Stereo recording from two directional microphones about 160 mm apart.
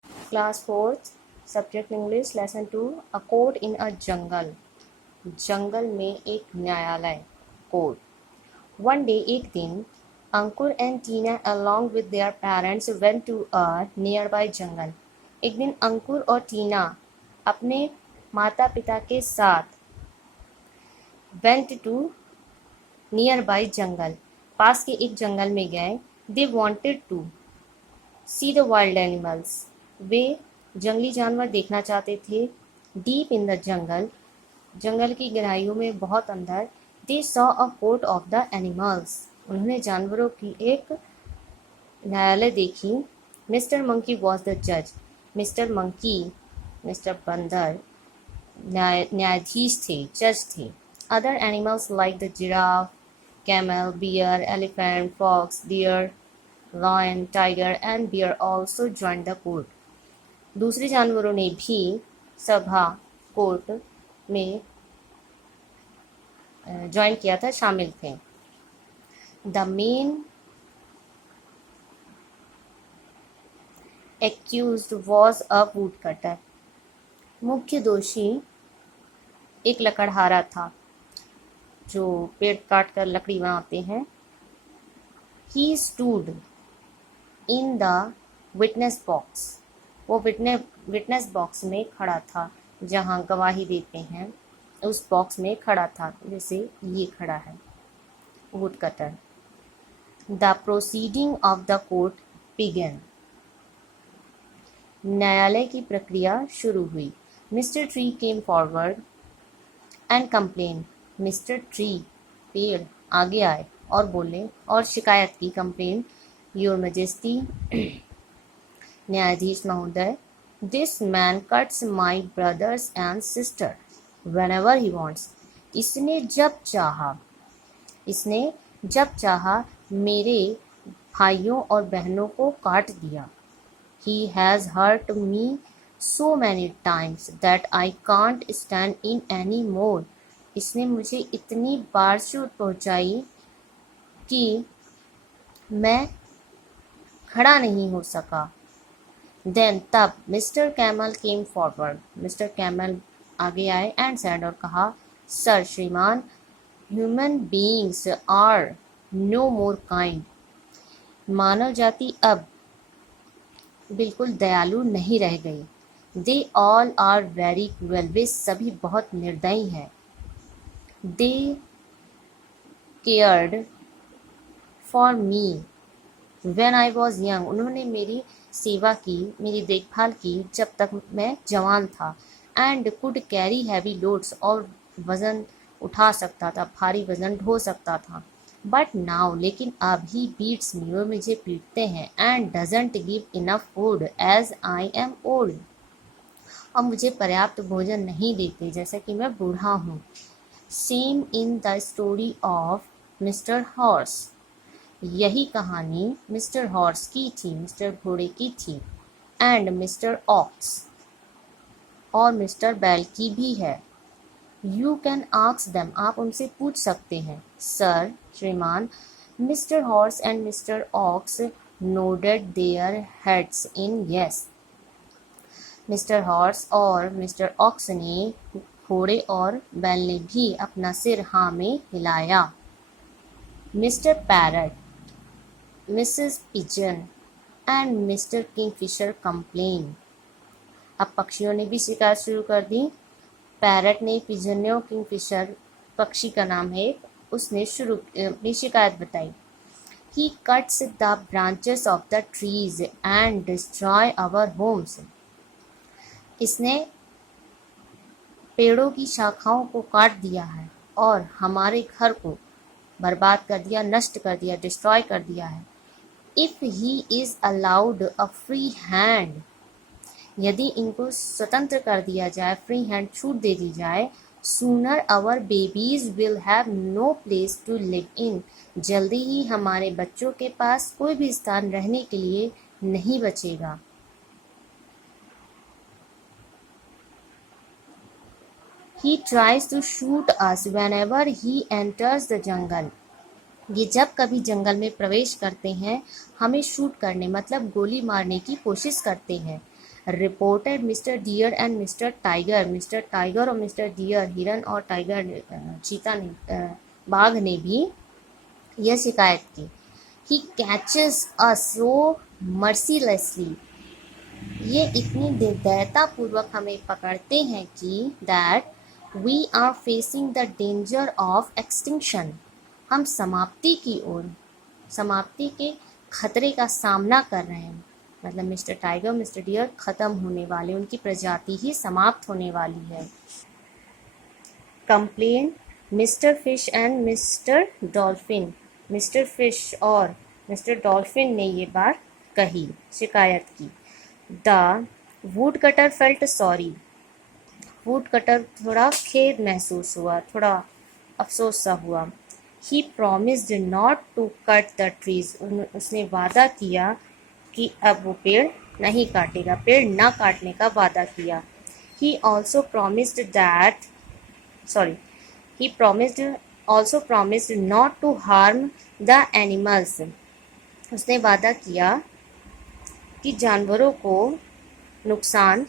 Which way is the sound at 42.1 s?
20° right (ahead or behind).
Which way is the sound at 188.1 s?
25° right (ahead or behind).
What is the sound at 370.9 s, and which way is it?
A woman's voice, 25° right (ahead or behind).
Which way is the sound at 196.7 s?
20° right (ahead or behind).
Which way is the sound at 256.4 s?
20° right (ahead or behind).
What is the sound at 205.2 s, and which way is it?
A woman's voice, 20° right (ahead or behind).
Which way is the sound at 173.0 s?
20° right (ahead or behind).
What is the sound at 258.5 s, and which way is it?
A woman's voice, 20° right (ahead or behind).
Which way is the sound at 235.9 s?
20° right (ahead or behind).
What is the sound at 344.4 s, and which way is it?
A woman's voice, 30° right (ahead or behind).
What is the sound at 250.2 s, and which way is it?
A woman's voice, 20° right (ahead or behind).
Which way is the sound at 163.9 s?
20° right (ahead or behind).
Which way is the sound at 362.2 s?
30° right (ahead or behind).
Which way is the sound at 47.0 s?
20° right (ahead or behind).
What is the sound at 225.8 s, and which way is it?
A woman's voice, 15° right (ahead or behind).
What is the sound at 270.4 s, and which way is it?
A woman's voice, 20° right (ahead or behind).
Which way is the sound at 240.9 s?
20° right (ahead or behind).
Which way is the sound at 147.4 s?
20° right (ahead or behind).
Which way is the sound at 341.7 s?
40° right (ahead or behind).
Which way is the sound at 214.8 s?
20° right (ahead or behind).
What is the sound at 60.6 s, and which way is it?
A woman's voice, 15° right (ahead or behind).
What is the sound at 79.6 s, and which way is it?
A woman's voice, 20° right (ahead or behind).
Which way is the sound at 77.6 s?
5° right (ahead or behind).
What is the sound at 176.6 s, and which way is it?
A woman's voice, 20° right (ahead or behind).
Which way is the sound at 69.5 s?
20° right (ahead or behind).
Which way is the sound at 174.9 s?
20° right (ahead or behind).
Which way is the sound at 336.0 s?
25° right (ahead or behind).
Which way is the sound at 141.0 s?
15° right (ahead or behind).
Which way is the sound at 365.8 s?
25° right (ahead or behind).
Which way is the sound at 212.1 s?
20° right (ahead or behind).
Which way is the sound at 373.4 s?
25° right (ahead or behind).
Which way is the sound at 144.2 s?
20° right (ahead or behind).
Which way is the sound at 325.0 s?
20° right (ahead or behind).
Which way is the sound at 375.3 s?
30° right (ahead or behind).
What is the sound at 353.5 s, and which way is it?
A woman's voice, 25° right (ahead or behind).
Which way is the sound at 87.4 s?
15° right (ahead or behind).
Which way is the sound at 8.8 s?
15° right (ahead or behind).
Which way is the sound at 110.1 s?
20° right (ahead or behind).